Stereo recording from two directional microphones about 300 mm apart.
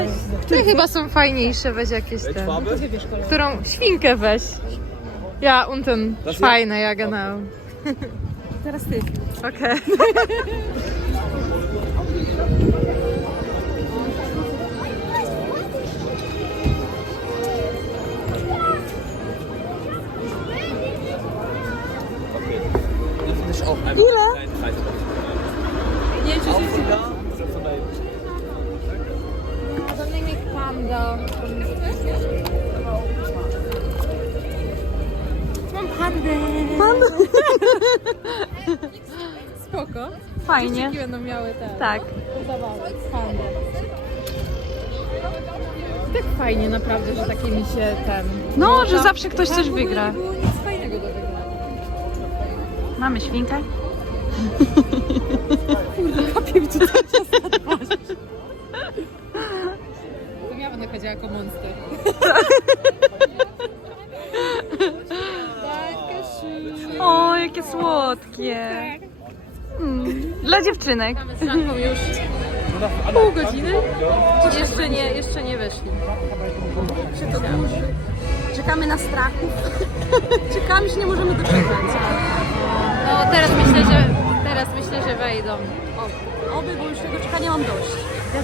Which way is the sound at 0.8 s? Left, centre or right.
Centre.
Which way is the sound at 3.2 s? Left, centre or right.
Centre.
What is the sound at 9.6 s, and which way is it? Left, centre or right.
Speech, centre.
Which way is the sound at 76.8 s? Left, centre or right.
Centre.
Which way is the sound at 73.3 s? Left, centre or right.
Centre.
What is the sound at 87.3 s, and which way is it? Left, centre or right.
Speech, centre.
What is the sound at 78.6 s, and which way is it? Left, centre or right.
Speech, centre.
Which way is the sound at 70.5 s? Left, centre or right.
Centre.